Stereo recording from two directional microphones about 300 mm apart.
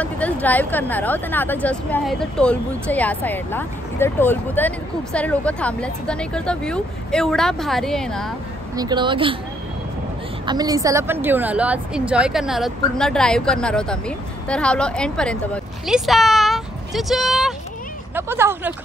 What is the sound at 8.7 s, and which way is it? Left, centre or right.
A woman's voice, centre.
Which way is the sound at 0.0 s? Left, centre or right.
Centre.